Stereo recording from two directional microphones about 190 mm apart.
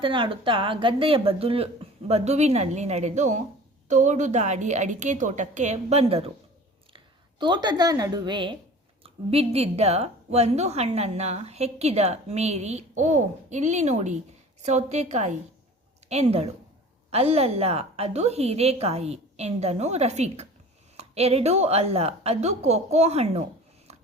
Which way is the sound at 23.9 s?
35° right (ahead or behind).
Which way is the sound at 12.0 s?
35° right (ahead or behind).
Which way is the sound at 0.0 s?
25° right (ahead or behind).